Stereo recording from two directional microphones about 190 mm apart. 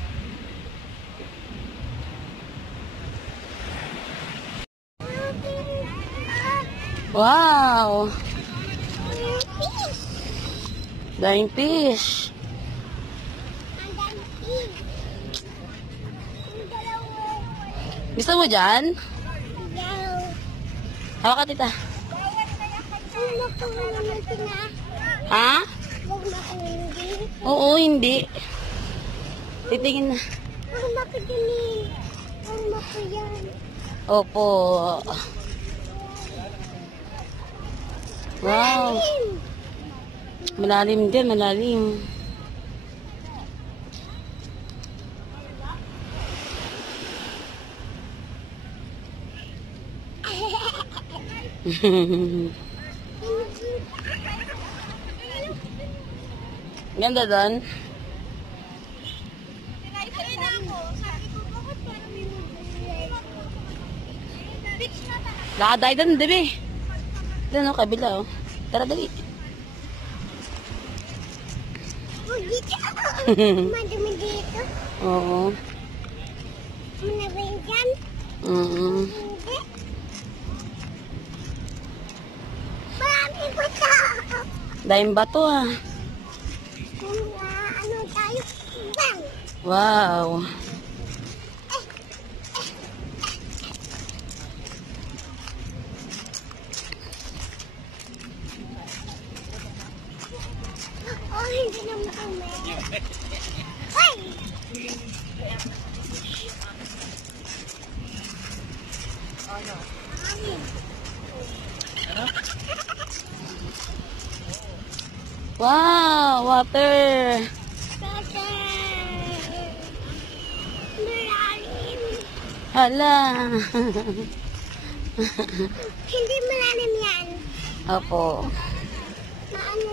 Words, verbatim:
Wow! Daing fish. Gusto mo dyan? Hawak ka, tita. Ha? Oo, hindi. Titingin na. Opo. Wow. Malalim din, malalim. Ganda doon. Nakaday doon, dibi. Doon o, kabila o. Tara, dali. Madami dito. Oo. Manabay dyan? Oo. Marami pa tao. Dahil bato ah. Ano tayo? Wow. Oh, hindi naman kami. Ay! Ano? Wow, water. Water. Malalim. Hala. Hindi malalim yan. Opo.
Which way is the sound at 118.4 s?
25° left (ahead or behind).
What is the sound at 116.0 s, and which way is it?
Speech, centre (ahead or behind).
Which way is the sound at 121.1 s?
35° left (ahead or behind).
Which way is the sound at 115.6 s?
10° right (ahead or behind).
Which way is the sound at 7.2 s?
15° left (ahead or behind).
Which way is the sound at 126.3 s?
35° left (ahead or behind).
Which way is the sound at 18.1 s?
10° left (ahead or behind).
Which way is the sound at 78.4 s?
10° left (ahead or behind).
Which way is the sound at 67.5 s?
10° left (ahead or behind).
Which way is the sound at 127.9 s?
Centre (ahead or behind).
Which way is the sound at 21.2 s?
15° left (ahead or behind).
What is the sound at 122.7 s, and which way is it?
Speech, 10° left (ahead or behind).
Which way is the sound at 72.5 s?
25° left (ahead or behind).